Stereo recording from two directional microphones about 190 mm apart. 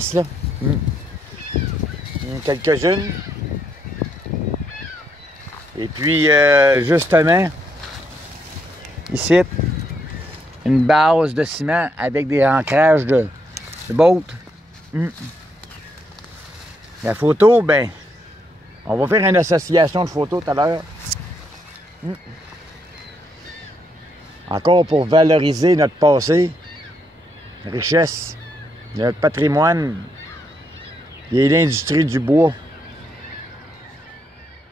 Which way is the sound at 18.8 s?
10° right (ahead or behind).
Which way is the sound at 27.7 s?
15° right (ahead or behind).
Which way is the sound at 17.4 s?
10° right (ahead or behind).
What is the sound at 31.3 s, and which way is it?
Speech, 15° right (ahead or behind).